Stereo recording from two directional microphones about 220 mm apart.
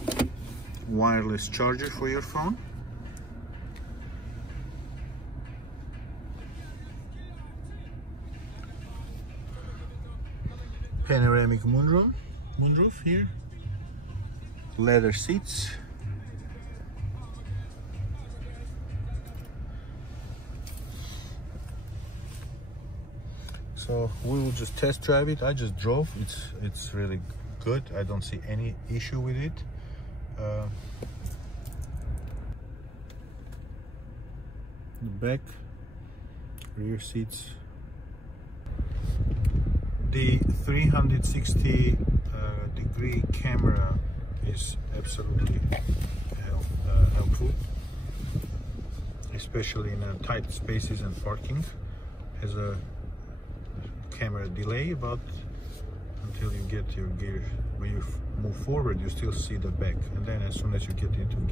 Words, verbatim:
wireless charger for your phone. Panoramic moonroof, moonroof here. Leather seats. So we will just test drive it. I just drove. It's it's really good. I don't see any issue with it. Uh, the back, rear seats. The three hundred sixty uh, degree camera is absolutely help, uh, helpful, especially in uh, tight spaces and parking. Has a camera delay, but until you get your gear, when you move forward, you still see the back, and then as soon as you get into gear,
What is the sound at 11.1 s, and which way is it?
Speech, 10° right (ahead or behind).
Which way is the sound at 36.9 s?
40° right (ahead or behind).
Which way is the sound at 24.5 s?
15° left (ahead or behind).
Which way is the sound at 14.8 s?
10° right (ahead or behind).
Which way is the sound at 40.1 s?
10° left (ahead or behind).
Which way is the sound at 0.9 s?
10° left (ahead or behind).